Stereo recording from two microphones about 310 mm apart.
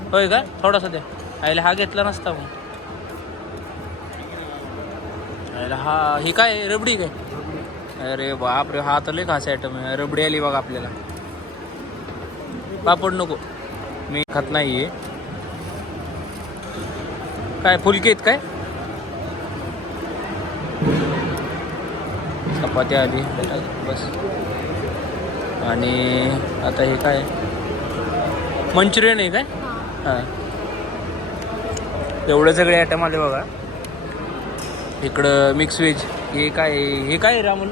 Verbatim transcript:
होय का? थोडासा द्या. आईला हा घेतला नसता मग. आईला हा ही काय रबडी काय? अरे बाप रे, हा तर लय खास आयटम आहे. रबडी आली बघा आपल्याला. पापड नको, मी खात नाही आहे. काय फुलके आहेत काय? चपाती आली बस. आणि आता हे काय मंचुरियन आहे काय? हां, एवढे सगळे आयटम आले बघा. इकडं मिक्स व्हेज. हे काय हे काय रामूल?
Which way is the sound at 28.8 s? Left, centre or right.
Centre.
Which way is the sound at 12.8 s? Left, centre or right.
Centre.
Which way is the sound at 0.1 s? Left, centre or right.
Centre.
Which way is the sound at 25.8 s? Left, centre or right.
Centre.